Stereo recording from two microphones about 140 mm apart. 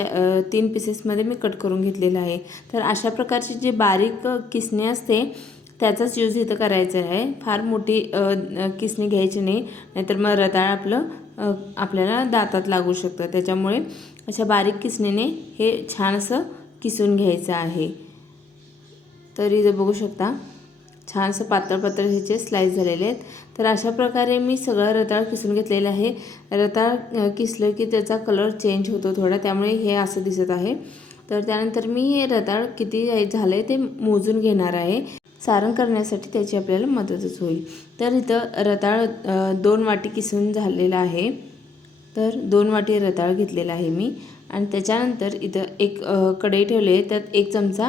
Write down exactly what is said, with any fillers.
तीन पीसेसमध्ये मी कट करून घेतलेलं आहे। तर अशा प्रकारची जे बारीक किसणी असते त्याचाच यूज इथं करायचा आहे। फार मोठी किसणी घ्यायची नाही, नाहीतर मग रताळ आपलं आपल्याला दातात लागू शकतं। त्याच्यामुळे अशा बारीक किसणीने हे छान असं किसून घ्यायचं आहे। तर इथं बघू शकता छान असं पातळ पातळ ह्याचे स्लाइस झालेले आहेत। तर अशा प्रकारे मी सगळं रताळ किसून घेतलेलं आहे। रताळ किसलं की त्याचा कलर चेंज होतो थोडा, त्यामुळे हे असं दिसत आहे। तर त्यानंतर मी हे रताळ किती झाले ते मोजून घेणार आहे, सारण करण्यासाठी त्याची आपल्याला मदतच होईल। तर इथं रताळ दोन वाटी किसून झालेला आहे। तर दोन वाटी रताळ घेतलेला आहे मी, आणि त्याच्यानंतर इथं एक कढई ठेवली आहे, त्यात एक चमचा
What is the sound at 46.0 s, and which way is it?
Speech, 5° left (ahead or behind).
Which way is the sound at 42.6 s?
10° left (ahead or behind).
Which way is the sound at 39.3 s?
20° left (ahead or behind).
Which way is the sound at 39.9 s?
25° left (ahead or behind).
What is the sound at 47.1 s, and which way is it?
A woman's voice, 25° left (ahead or behind).